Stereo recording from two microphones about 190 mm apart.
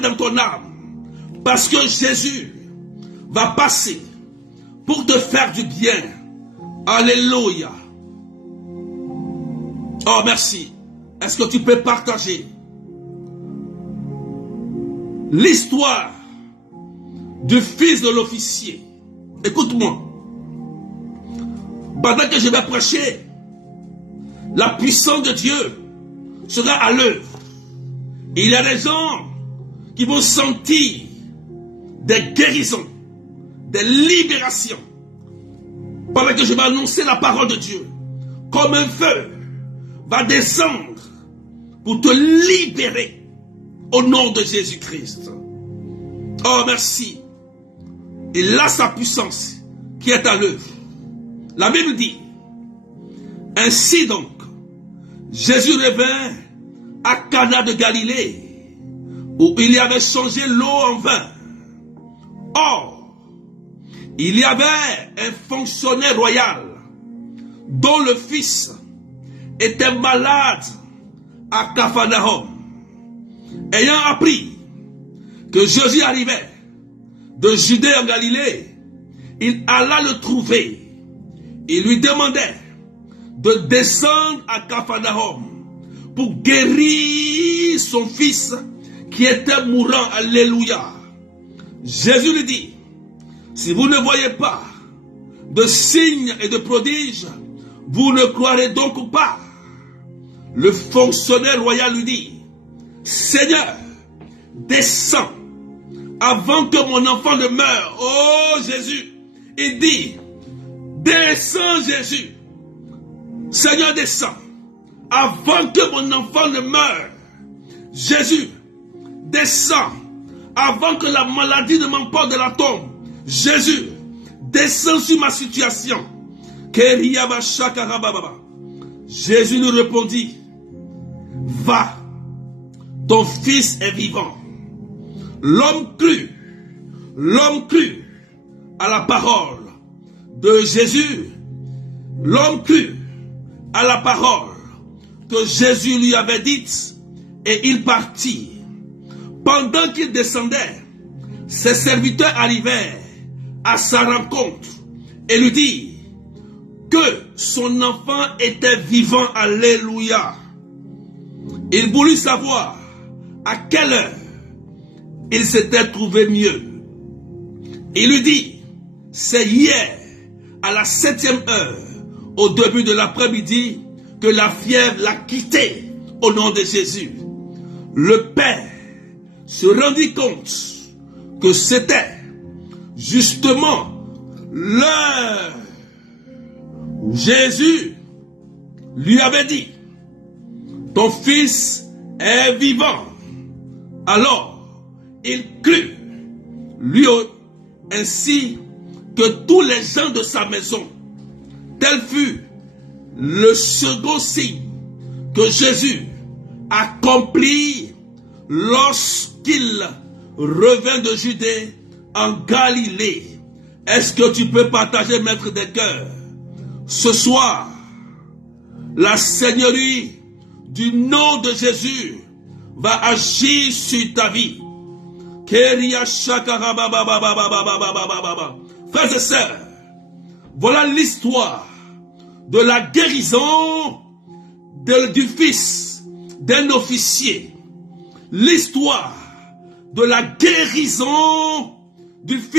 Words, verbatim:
dans ton âme. Parce que Jésus va passer pour te faire du bien. Alléluia. Oh, merci. Est-ce que tu peux partager l'histoire du fils de l'officier? Écoute-moi. Pendant que je vais prêcher, la puissance de Dieu sera à l'œuvre. Et il y a des gens qui vont sentir des guérisons, des libérations. Pendant que je vais annoncer la parole de Dieu, comme un feu va descendre pour te libérer au nom de Jésus-Christ. Oh, merci. Et là, sa puissance qui est à l'œuvre. La Bible dit, ainsi donc, Jésus revint à Cana de Galilée, où il y avait changé l'eau en vin. Or, il y avait un fonctionnaire royal, dont le fils était malade à Capharnaüm. Ayant appris que Jésus arrivait de Judée en Galilée, il alla le trouver. Il lui demandait de descendre à Capharnaüm pour guérir son fils qui était mourant. Alléluia. Jésus lui dit, si vous ne voyez pas de signes et de prodiges, vous ne croirez donc pas. Le fonctionnaire royal lui dit, Seigneur, descends avant que mon enfant ne meure. Oh Jésus, il dit, descends Jésus. Seigneur, descends avant que mon enfant ne meure. Jésus, descends avant que la maladie ne m'emporte de la tombe. Jésus, descends sur ma situation. Jésus lui répondit, va, ton fils est vivant. L'homme crut, l'homme crut à la parole de Jésus. L'homme crut à la parole que Jésus lui avait dite et il partit. Pendant qu'il descendait, ses serviteurs arrivèrent à sa rencontre et lui dirent que son enfant était vivant. Alléluia. Il voulut savoir à quelle heure il s'était trouvé mieux. Il lui dit, c'est hier à la septième heure, au début de l'après-midi, que la fièvre l'a quitté au nom de Jésus. Le Père se rendit compte que c'était justement l'heure où Jésus lui avait dit, ton fils est vivant. Alors, il crut, lui ainsi que tous les gens de sa maison. Tel fut le second signe que Jésus accomplit lorsqu'il revint de Judée en Galilée. Est-ce que tu peux partager, maître des cœurs, ce soir, la Seigneurie du nom de Jésus va agir sur ta vie. Frères et sœurs, voilà l'histoire de la guérison de, du fils d'un officier. L'histoire de la guérison du fils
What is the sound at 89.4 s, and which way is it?
Speech, 5° left (ahead or behind).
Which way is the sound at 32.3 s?
Centre (ahead or behind).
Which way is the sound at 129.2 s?
Centre (ahead or behind).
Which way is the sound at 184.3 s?
Centre (ahead or behind).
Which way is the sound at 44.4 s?
Centre (ahead or behind).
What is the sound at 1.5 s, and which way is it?
Speech, centre (ahead or behind).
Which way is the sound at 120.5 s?
10° left (ahead or behind).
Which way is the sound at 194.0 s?
Centre (ahead or behind).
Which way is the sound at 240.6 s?
Centre (ahead or behind).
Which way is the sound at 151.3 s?
60° right (ahead or behind).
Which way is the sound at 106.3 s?
55° right (ahead or behind).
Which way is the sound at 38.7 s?
60° right (ahead or behind).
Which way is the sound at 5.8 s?
Centre (ahead or behind).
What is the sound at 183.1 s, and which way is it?
A man's voice, centre (ahead or behind).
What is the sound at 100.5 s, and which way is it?
Speech, 55° right (ahead or behind).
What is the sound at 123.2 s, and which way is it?
Music, centre (ahead or behind).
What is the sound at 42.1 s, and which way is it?
Speech, centre (ahead or behind).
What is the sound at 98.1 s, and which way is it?
A man's voice, 60° right (ahead or behind).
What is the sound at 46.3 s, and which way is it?
A man's voice, centre (ahead or behind).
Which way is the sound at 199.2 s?
Centre (ahead or behind).